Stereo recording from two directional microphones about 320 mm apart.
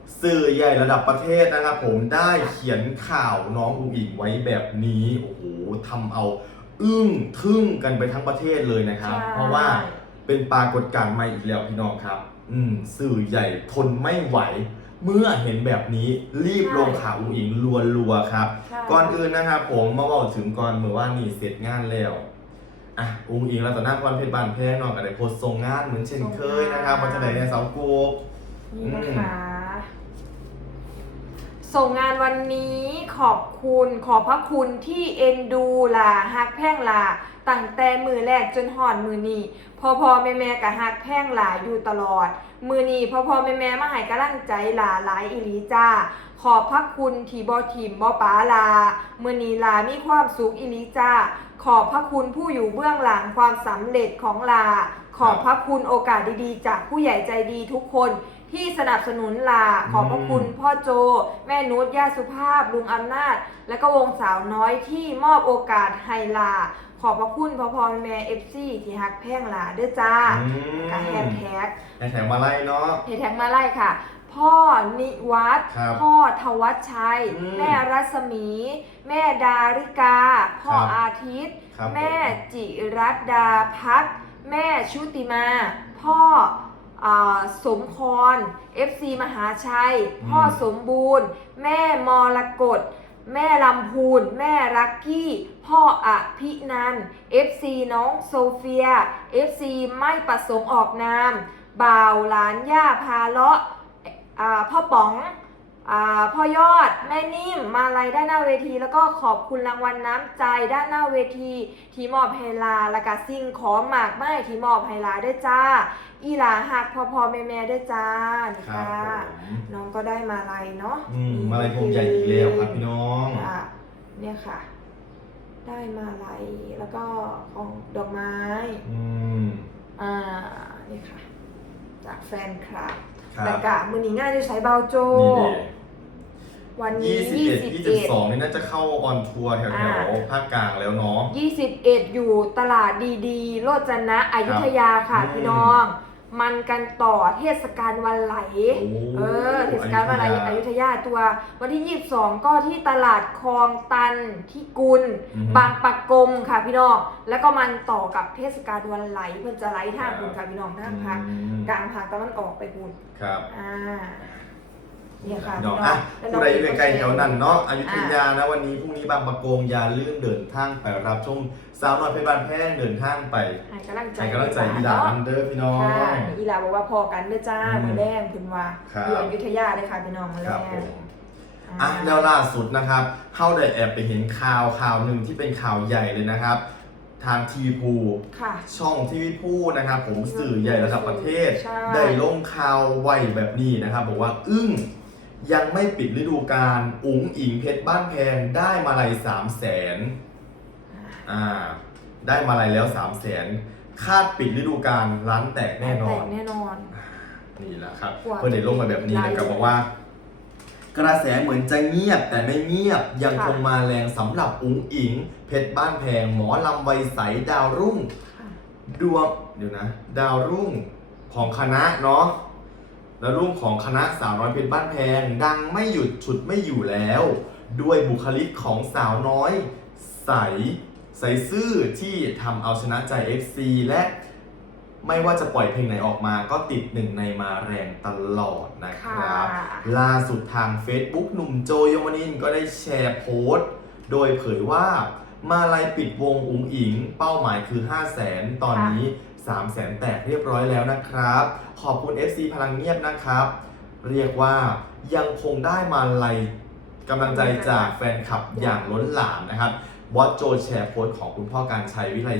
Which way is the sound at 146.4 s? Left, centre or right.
Centre.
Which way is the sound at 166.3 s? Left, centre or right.
Centre.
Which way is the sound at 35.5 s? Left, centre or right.
Centre.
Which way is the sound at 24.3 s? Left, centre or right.
Centre.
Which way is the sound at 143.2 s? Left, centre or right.
Centre.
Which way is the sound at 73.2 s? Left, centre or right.
Centre.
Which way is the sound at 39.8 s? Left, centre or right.
Centre.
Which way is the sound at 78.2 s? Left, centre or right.
Centre.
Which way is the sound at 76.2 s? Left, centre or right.
Centre.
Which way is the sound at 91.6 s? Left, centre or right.
Centre.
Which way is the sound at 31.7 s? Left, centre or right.
Centre.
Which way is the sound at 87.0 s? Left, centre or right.
Centre.